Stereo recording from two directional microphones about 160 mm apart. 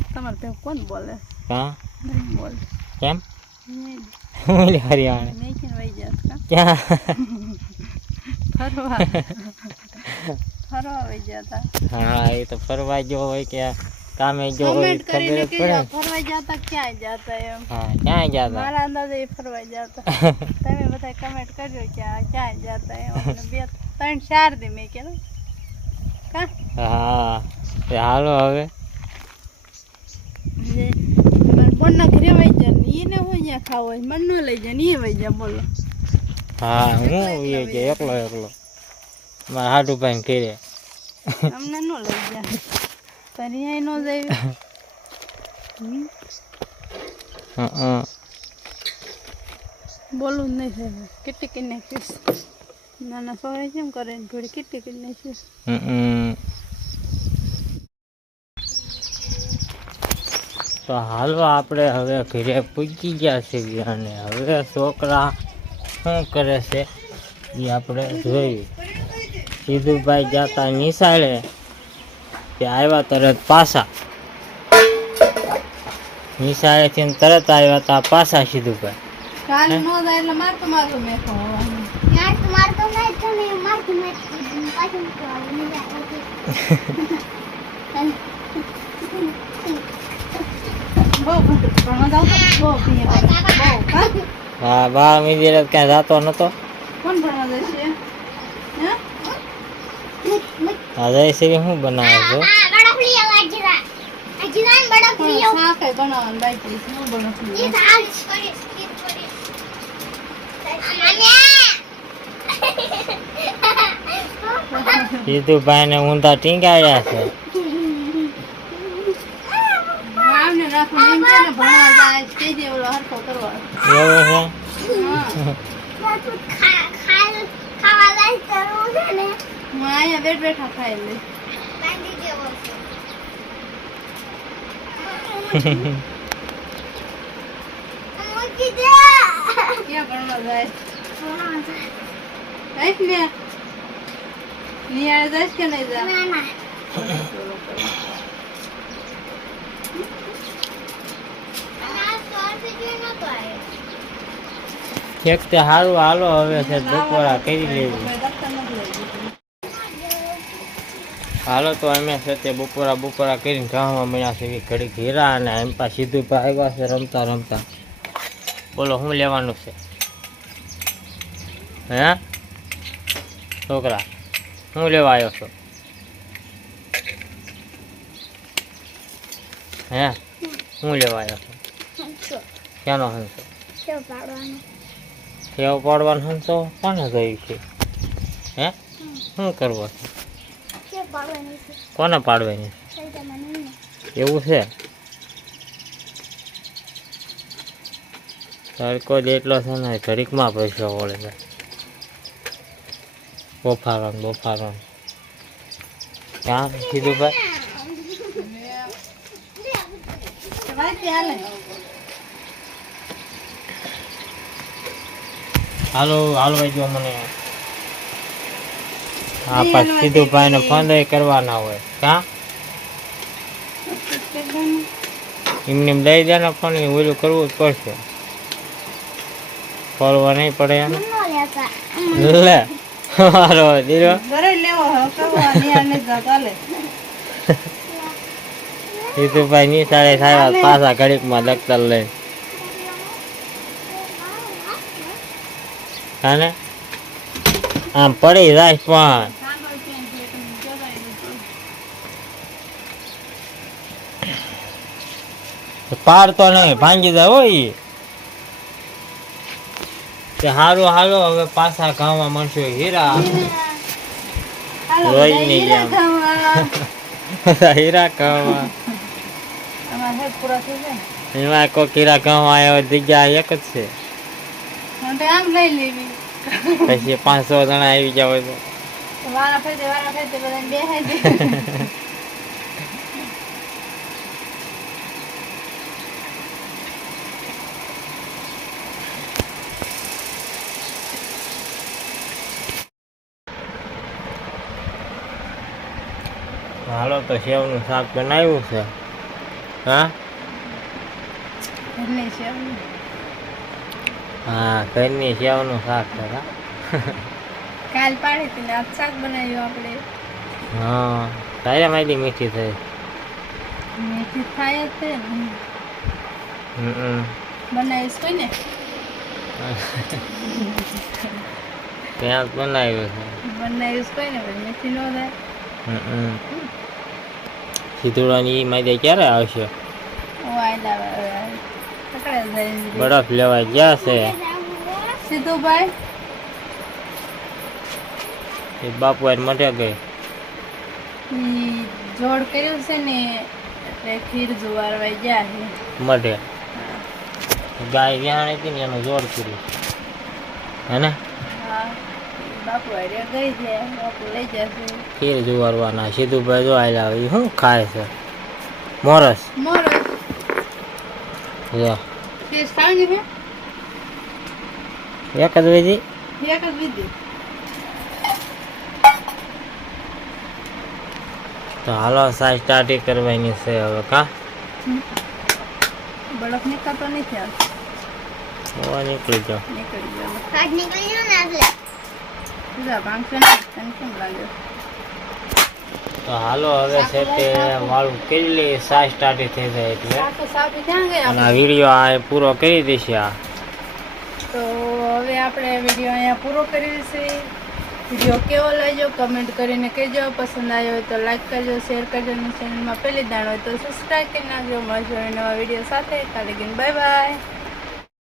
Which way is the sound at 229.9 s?
10° right (ahead or behind).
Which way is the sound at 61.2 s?
15° left (ahead or behind).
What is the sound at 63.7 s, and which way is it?
Speech, 15° left (ahead or behind).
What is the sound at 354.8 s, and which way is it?
Speech, 20° right (ahead or behind).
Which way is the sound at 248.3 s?
20° right (ahead or behind).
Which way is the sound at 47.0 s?
15° left (ahead or behind).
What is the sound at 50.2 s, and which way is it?
Speech, centre (ahead or behind).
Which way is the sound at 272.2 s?
15° right (ahead or behind).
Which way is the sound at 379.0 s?
15° right (ahead or behind).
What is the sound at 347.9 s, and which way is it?
Speech, 10° left (ahead or behind).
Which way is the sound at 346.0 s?
10° right (ahead or behind).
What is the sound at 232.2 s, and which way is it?
Speech, 15° right (ahead or behind).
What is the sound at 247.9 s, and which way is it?
Speech, 30° right (ahead or behind).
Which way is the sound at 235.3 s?
10° right (ahead or behind).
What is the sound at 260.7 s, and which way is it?
Speech, 5° right (ahead or behind).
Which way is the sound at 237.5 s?
20° right (ahead or behind).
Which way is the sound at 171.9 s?
Centre (ahead or behind).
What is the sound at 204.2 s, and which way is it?
Speech, 50° right (ahead or behind).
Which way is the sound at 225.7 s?
10° right (ahead or behind).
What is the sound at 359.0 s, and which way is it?
Speech, 15° right (ahead or behind).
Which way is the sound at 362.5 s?
40° left (ahead or behind).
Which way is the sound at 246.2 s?
15° right (ahead or behind).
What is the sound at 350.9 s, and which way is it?
Speech, 10° right (ahead or behind).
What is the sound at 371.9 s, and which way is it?
Speech, 25° right (ahead or behind).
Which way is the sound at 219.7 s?
15° right (ahead or behind).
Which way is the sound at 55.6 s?
5° left (ahead or behind).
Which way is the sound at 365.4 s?
15° right (ahead or behind).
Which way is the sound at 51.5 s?
15° left (ahead or behind).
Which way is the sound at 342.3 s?
20° left (ahead or behind).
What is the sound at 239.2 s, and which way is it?
Speech, 15° right (ahead or behind).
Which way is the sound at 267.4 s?
15° right (ahead or behind).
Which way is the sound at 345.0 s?
10° left (ahead or behind).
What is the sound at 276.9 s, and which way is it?
Speech, 15° right (ahead or behind).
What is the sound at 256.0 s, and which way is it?
Speech, 20° right (ahead or behind).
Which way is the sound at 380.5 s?
70° right (ahead or behind).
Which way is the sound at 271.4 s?
10° right (ahead or behind).